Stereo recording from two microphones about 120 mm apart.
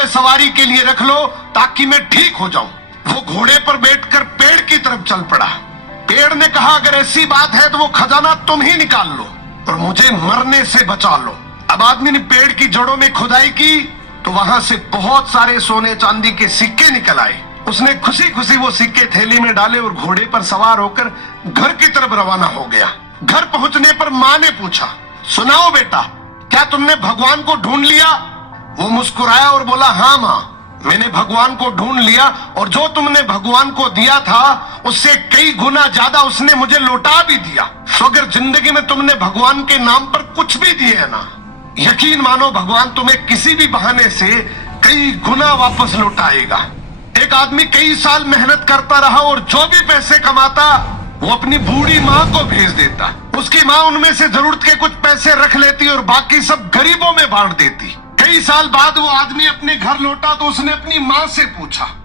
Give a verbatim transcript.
सवारी के लिए रख लो ताकि मैं ठीक हो जाऊं। वो घोड़े पर बैठकर पेड़ की तरफ चल पड़ा। पेड़ ने कहा, अगर ऐसी बात है तो वो खजाना तुम ही निकाल लो और मुझे मरने से बचा लो। अब आदमी ने पेड़ की जड़ों में खुदाई की तो वहां से बहुत सारे सोने चांदी के सिक्के निकल आए। उसने खुशी खुशी वो सिक्के थैली में डाले और घोड़े पर सवार होकर घर की तरफ रवाना हो गया। घर पहुंचने पर माँ ने पूछा, सुनाओ बेटा, क्या तुमने भगवान को ढूंढ लिया? वो मुस्कुराया और बोला, हाँ माँ, मैंने भगवान को ढूंढ लिया और जो तुमने भगवान को दिया था उससे कई गुना ज्यादा उसने मुझे लौटा भी दिया। तो अगर जिंदगी में तुमने भगवान के नाम पर कुछ भी दिए है ना, यकीन मानो भगवान तुम्हें किसी भी बहाने से कई गुना वापस लौटाएगा। एक आदमी कई साल मेहनत करता रहा और जो भी पैसे कमाता वो अपनी बूढ़ी माँ को भेज देता। उसकी माँ उनमें से जरूरत के कुछ पैसे रख लेती और बाकी सब गरीबों में बांट देती। कई साल बाद वो आदमी अपने घर लौटा तो उसने अपनी माँ से पूछा,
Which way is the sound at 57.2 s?
25° left (ahead or behind).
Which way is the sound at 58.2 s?
45° left (ahead or behind).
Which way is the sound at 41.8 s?
45° left (ahead or behind).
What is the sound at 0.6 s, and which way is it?
A man's voice, 50° left (ahead or behind).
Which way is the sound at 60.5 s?
45° right (ahead or behind).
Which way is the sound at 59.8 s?
30° right (ahead or behind).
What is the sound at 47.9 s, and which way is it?
A man's voice, 45° left (ahead or behind).